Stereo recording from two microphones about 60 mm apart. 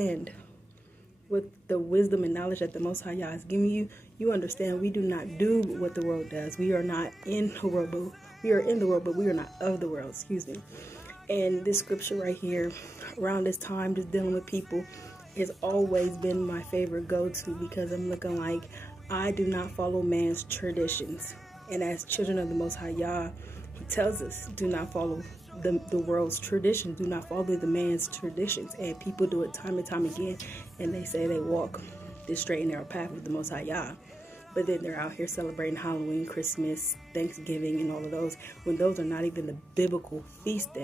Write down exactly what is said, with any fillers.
And with the wisdom and knowledge that the Most High Yah is giving you, you understand we do not do what the world does. We are not in the world, but we are in the world, but we are not of the world. Excuse me. And this scripture right here, around this time, just dealing with people, has always been my favorite go-to, because I'm looking like I do not follow man's traditions. And as children of the Most High Yah, He tells us, do not follow the, the world's traditions. Do not follow the man's traditions. And people do it time and time again. And they say they walk this straight and narrow path with the Most High Yah. But then they're out here celebrating Halloween, Christmas, Thanksgiving, and all of those, when those are not even the biblical feast days.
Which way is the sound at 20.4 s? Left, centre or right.
Left.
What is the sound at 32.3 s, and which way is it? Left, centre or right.
Speech, left.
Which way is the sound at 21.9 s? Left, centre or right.
Left.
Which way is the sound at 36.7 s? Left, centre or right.
Left.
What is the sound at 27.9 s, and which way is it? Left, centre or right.
Speech, left.